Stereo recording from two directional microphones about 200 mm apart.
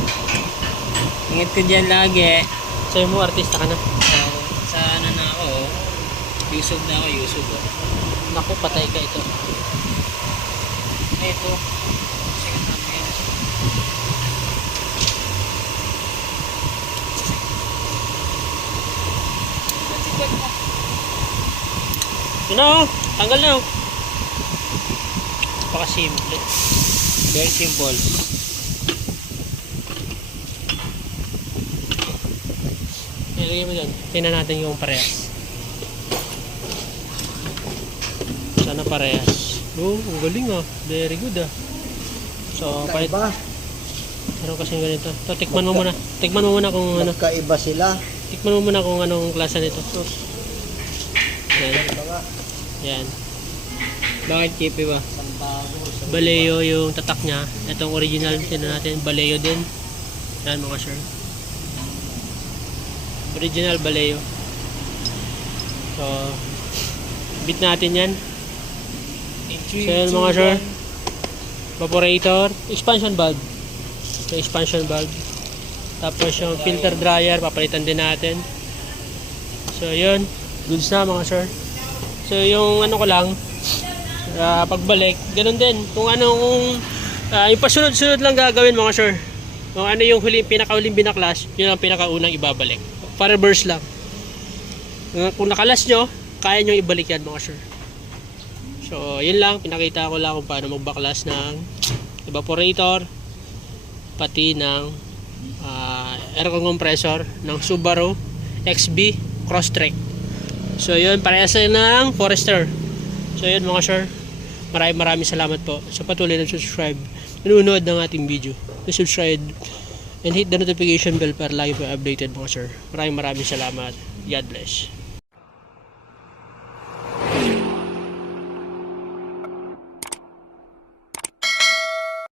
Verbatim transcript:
Ingat ka dyan lagi. Sa'yo mo, artista ka na. Uh, sa ano na ako, YouTube na ako, YouTube. Oh. Naku, patay ka ito. Ito. Sikat namin. Sikat mo. Yun na oh, tanggal na oh. Napaka-simple. Very simple. Ilagay mo dyan. Tingnan natin yung parehas. Sana parehas. Oh, ang galing ah. Very good ah. So, palit. Meron kasing ganito. So, tikman mo muna. Tikman mo muna kung ano. Magkaiba sila. Tikman mo muna kung anong klase nito. Yan. Yan. Bakit kipi ba? Baleo yung tatak niya. Itong original sila natin. Baleo din. Yan mga sir. Original Baleo. So, bit natin yan. So yan mga sir. Evaporator. Expansion valve. So, expansion valve. Tapos yung filter dryer. Papalitan din natin. So yun. Goods na mga sir. So yung ano ko lang. Uh, pagbalik. Ganun din. Kung anong uh, yung pasunod-sunod lang gagawin mga sir. Kung ano yung huli, pinaka-huling binaklas. Yun ang pinaka-unang ibabalik. Para reverse lang. Kung nakalas nyo, kaya nyo ibalik yan mga sir. So, yun lang. Pinakita ko lang kung paano magbaklas ng evaporator, pati ng uh, aircon compressor ng Subaru X B Crosstrek. So, yun. Parehas ng Forester. So, yun mga sir. Maraming maraming salamat po sa patuloy na subscribe, nanonood ng ating video. To subscribe and hit the notification bell para lagi po updated mga sir. Maraming maraming salamat. God bless.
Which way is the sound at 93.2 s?
15° left (ahead or behind).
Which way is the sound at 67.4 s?
5° left (ahead or behind).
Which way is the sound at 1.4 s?
55° left (ahead or behind).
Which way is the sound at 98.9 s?
15° left (ahead or behind).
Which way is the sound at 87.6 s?
15° left (ahead or behind).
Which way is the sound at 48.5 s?
Centre (ahead or behind).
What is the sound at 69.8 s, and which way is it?
Speech, 10° left (ahead or behind).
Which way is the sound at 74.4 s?
10° left (ahead or behind).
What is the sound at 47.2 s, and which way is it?
Speech, 20° right (ahead or behind).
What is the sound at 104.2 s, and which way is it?
Speech, 30° left (ahead or behind).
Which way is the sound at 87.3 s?
25° left (ahead or behind).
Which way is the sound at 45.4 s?
Centre (ahead or behind).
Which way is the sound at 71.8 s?
Centre (ahead or behind).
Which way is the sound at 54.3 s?
45° right (ahead or behind).